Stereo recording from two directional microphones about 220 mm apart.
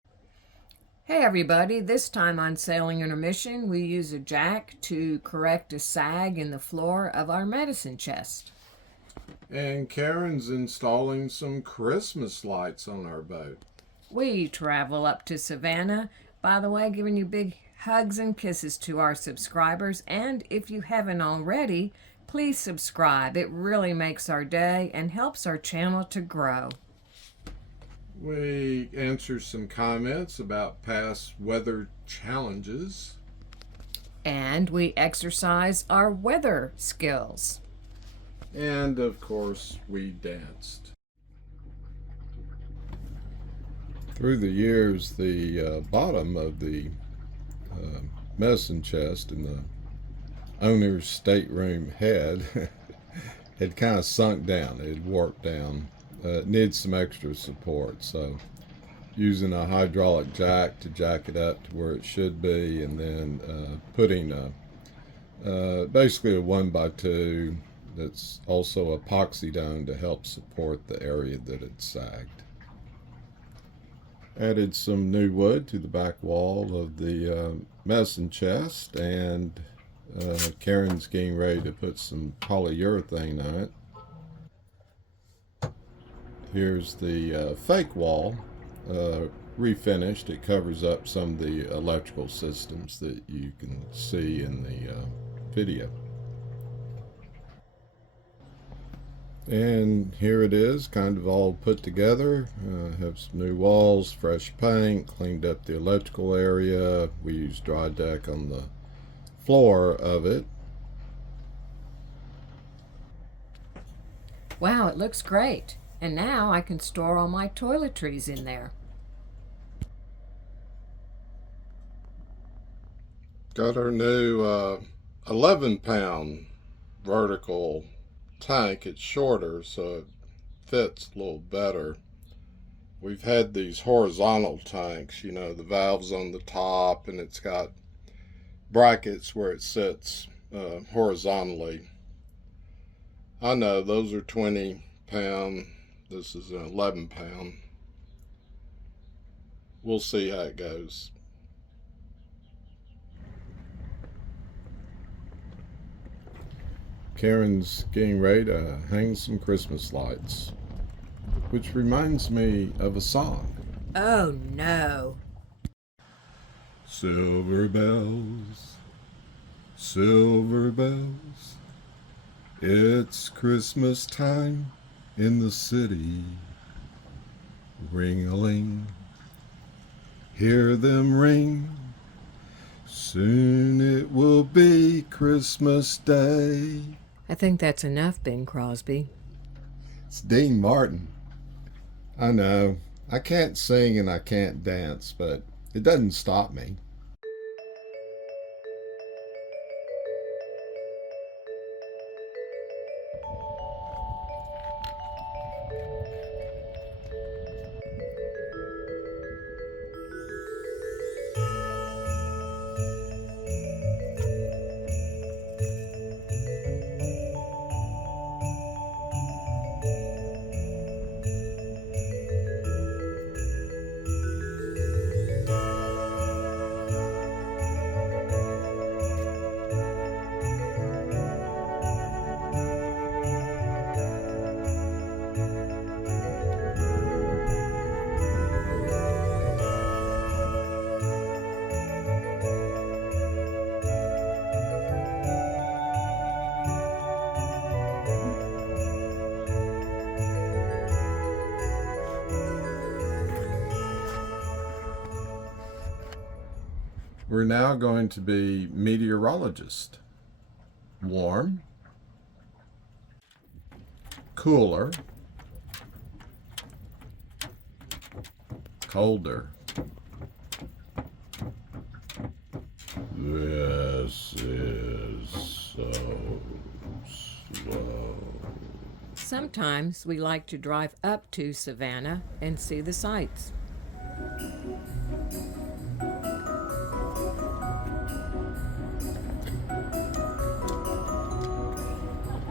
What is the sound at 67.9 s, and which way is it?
Speech, 45° right (ahead or behind).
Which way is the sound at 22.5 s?
45° right (ahead or behind).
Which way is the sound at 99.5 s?
45° right (ahead or behind).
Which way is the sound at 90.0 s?
35° right (ahead or behind).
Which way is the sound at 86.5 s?
40° right (ahead or behind).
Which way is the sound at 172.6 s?
50° left (ahead or behind).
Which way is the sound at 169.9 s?
50° left (ahead or behind).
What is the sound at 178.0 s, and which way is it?
Speech, 50° left (ahead or behind).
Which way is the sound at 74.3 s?
40° right (ahead or behind).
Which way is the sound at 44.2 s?
45° right (ahead or behind).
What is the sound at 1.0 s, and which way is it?
Speech, 45° right (ahead or behind).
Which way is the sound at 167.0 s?
50° left (ahead or behind).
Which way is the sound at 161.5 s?
45° right (ahead or behind).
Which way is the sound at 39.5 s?
50° right (ahead or behind).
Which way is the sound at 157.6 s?
45° right (ahead or behind).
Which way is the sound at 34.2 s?
50° right (ahead or behind).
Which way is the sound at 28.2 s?
50° right (ahead or behind).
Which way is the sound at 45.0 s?
45° right (ahead or behind).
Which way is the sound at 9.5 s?
50° right (ahead or behind).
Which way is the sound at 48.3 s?
45° right (ahead or behind).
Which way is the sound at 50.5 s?
45° right (ahead or behind).